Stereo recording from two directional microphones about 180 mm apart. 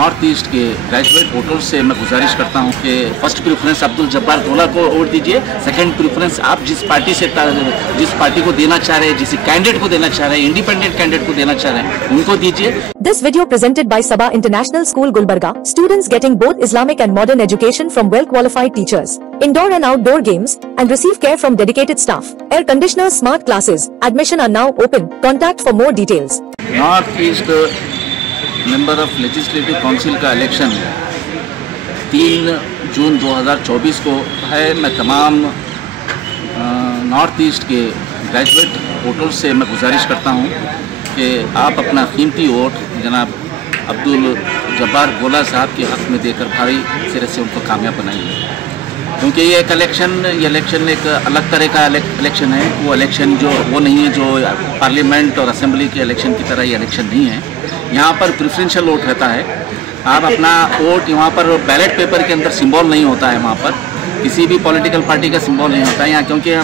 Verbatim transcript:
North east के graduate voters से मैं गुजारिश करता हूं कि फर्स्ट प्रेफरेंस अब्दुल जब्बार ढोला को वोट दीजिए। सेकंड प्रेफरेंस आप जिस पार्टी से जिस पार्टी को देना चाह रहे हैं, जिस कैंडिडेट को देना चाह रहे हैं, इंडिपेंडेंट कैंडिडेट को देना चाह रहे हैं, उनको दीजिए। This video presented by Saba international school Gulbarga, students getting both Islamic and modern education from well qualified teachers, indoor and outdoor games, and receive care from dedicated staff. Air conditioners, smart classes. Admission are now open. Contact for more details. North East member of legislative council का election तीन जून दो हज़ार चौबीस को है। मैं तमाम north east के ग्रेजुएट वोटर्स से मैं गुजारिश करता हूं कि आप अपना कीमती वोट जनाब अब्दुल जब्बार ढोला साहब के हक़ में देकर भारी सिरे से उनको कामयाब बनाइए, क्योंकि ये एक इलेक्शन ये इलेक्शन एक अलग तरह का इलेक्शन है। वो इलेक्शन जो वो नहीं है जो पार्लियामेंट और असेंबली के इलेक्शन की तरह ये इलेक्शन नहीं है। यहाँ पर प्रेफरेंशियल वोट रहता है। आप अपना वोट यहाँ पर बैलेट पेपर के अंदर सिंबल नहीं होता है, वहाँ पर किसी भी पॉलिटिकल पार्टी का सिंबल नहीं होता है यहाँ, क्योंकि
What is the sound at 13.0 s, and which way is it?
Speech, centre (ahead or behind).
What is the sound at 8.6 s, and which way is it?
Speech, 25° left (ahead or behind).